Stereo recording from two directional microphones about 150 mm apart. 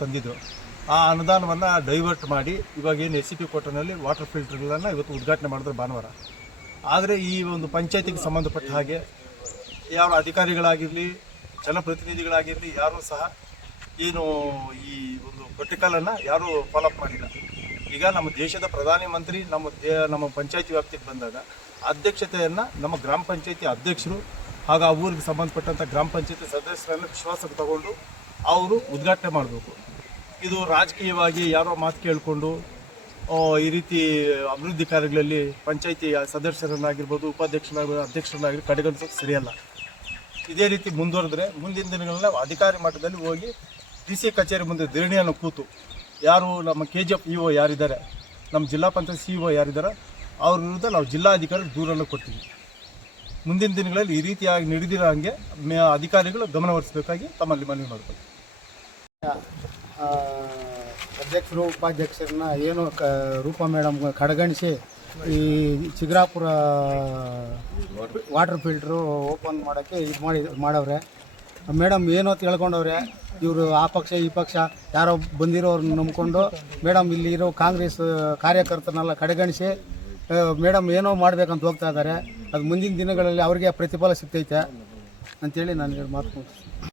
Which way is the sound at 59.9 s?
30° right (ahead or behind).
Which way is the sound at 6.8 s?
45° right (ahead or behind).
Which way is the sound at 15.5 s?
50° right (ahead or behind).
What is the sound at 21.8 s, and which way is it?
Speech, 40° right (ahead or behind).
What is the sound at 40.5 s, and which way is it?
Speech, 45° right (ahead or behind).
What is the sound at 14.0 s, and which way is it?
Speech, 40° right (ahead or behind).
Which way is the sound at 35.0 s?
40° right (ahead or behind).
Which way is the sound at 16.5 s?
20° right (ahead or behind).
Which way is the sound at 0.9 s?
45° right (ahead or behind).